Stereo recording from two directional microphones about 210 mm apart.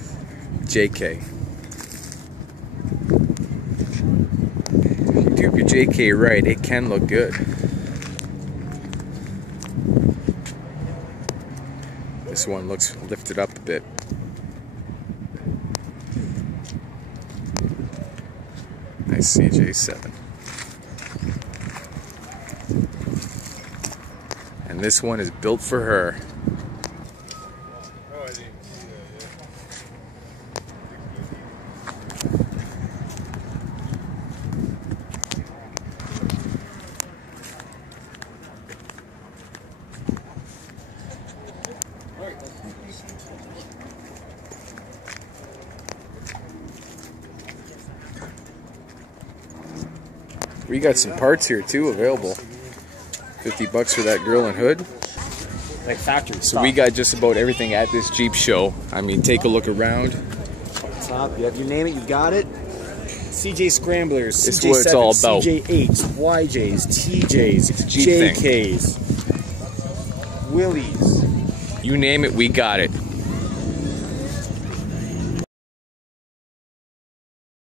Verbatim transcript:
J K. If you do your J K right, it can look good. This one looks lifted up a bit. Nice C J seven. And this one is built for her. Oh, I didn't see that, yeah. We got some parts here too available. fifty bucks for that grill and hood. Like factory So stuff. We got just about everything at this Jeep show. I mean, take a look around. Top, you, have, you name it, you got it. C J Scramblers, C J seven, what it's all about. C J eights, Y Js, T Js, J Ks, thing. Willys. You name it, we got it.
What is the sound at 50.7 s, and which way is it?
Speech, 5° right (ahead or behind).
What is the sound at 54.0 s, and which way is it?
Speech, centre (ahead or behind).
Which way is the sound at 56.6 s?
Centre (ahead or behind).